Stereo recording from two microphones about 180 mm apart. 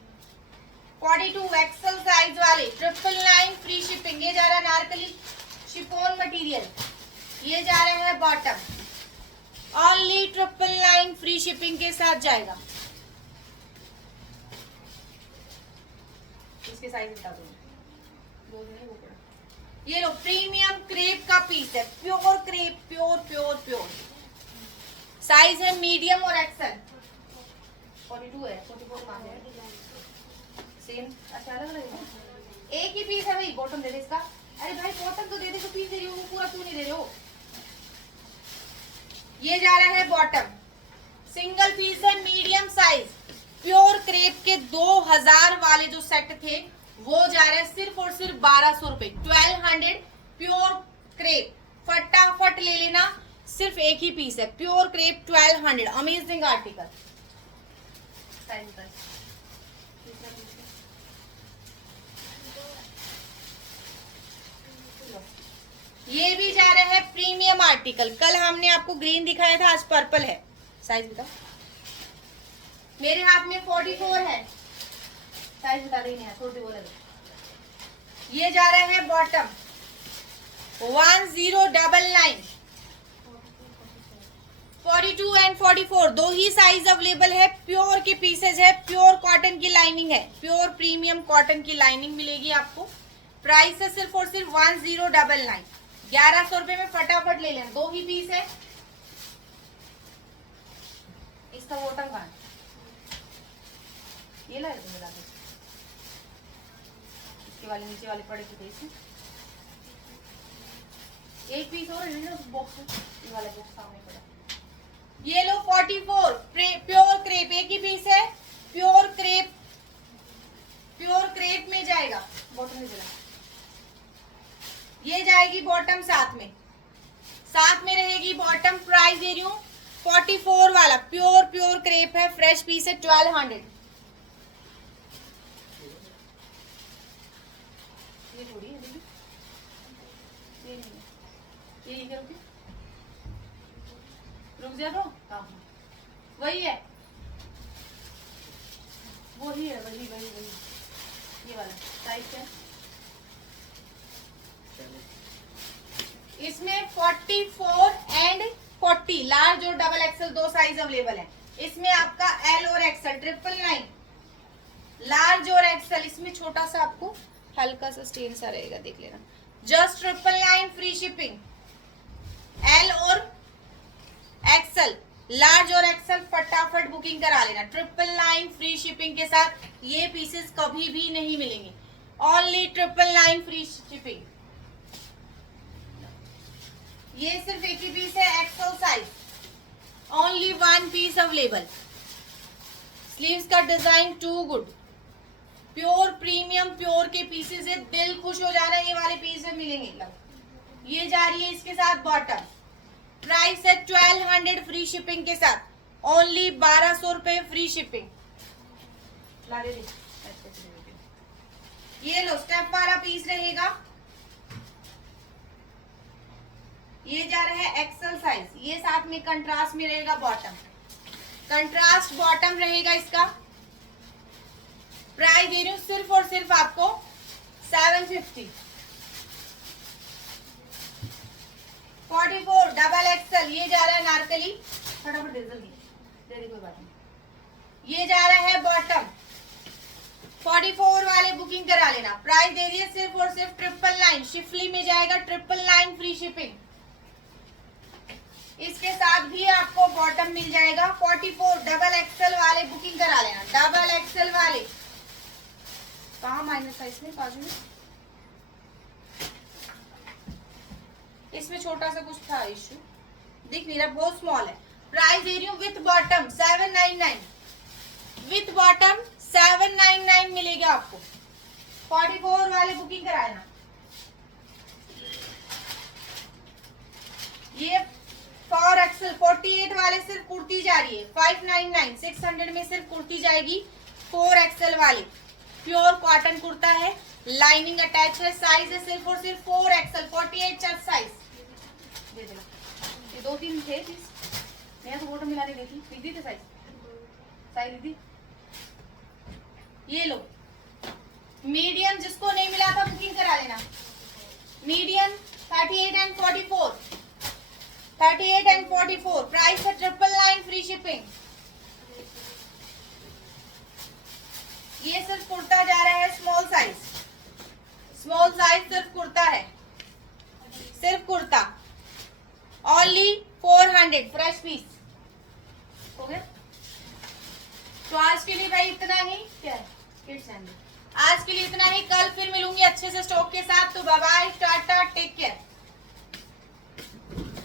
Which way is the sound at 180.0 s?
20° right (ahead or behind).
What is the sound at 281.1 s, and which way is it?
A woman's voice, 20° right (ahead or behind).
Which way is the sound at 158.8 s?
30° right (ahead or behind).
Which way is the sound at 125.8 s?
20° right (ahead or behind).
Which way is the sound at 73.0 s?
25° right (ahead or behind).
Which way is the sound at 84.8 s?
25° right (ahead or behind).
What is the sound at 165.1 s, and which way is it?
A woman's voice, 20° right (ahead or behind).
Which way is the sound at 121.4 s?
20° right (ahead or behind).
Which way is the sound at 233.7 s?
20° right (ahead or behind).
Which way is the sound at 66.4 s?
20° right (ahead or behind).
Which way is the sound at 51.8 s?
20° right (ahead or behind).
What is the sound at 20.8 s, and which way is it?
A child's voice, 20° right (ahead or behind).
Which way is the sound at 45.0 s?
30° right (ahead or behind).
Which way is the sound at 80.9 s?
30° right (ahead or behind).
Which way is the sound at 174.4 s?
25° right (ahead or behind).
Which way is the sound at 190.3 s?
25° right (ahead or behind).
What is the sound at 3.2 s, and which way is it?
A child's voice, 25° right (ahead or behind).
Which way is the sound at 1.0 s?
20° right (ahead or behind).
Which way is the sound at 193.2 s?
30° right (ahead or behind).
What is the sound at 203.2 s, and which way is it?
A woman's voice, 25° right (ahead or behind).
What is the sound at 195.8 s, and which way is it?
Speech, 30° right (ahead or behind).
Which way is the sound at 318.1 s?
25° right (ahead or behind).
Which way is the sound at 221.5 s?
25° right (ahead or behind).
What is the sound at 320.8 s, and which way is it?
Music, 25° right (ahead or behind).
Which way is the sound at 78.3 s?
20° right (ahead or behind).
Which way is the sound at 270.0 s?
25° right (ahead or behind).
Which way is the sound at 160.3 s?
20° right (ahead or behind).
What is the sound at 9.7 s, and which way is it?
Child singing, 30° right (ahead or behind).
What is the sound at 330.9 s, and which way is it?
A child's voice, 20° right (ahead or behind).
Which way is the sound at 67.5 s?
30° right (ahead or behind).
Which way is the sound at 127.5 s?
25° right (ahead or behind).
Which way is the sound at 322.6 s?
30° right (ahead or behind).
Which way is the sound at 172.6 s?
25° right (ahead or behind).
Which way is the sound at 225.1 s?
25° right (ahead or behind).